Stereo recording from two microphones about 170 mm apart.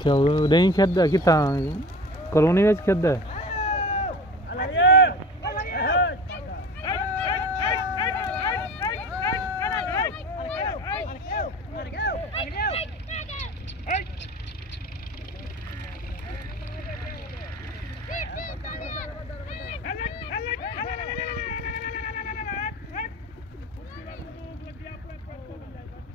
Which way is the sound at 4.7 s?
90° left.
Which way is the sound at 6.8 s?
25° left (ahead or behind).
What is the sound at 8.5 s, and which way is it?
Vehicle, 20° left (ahead or behind).